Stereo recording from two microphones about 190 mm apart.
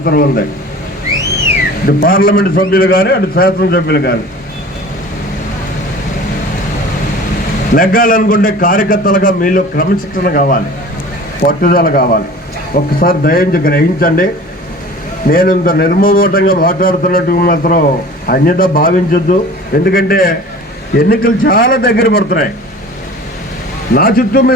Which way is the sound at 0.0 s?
50° left (ahead or behind).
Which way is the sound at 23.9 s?
50° left (ahead or behind).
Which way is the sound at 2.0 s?
50° left (ahead or behind).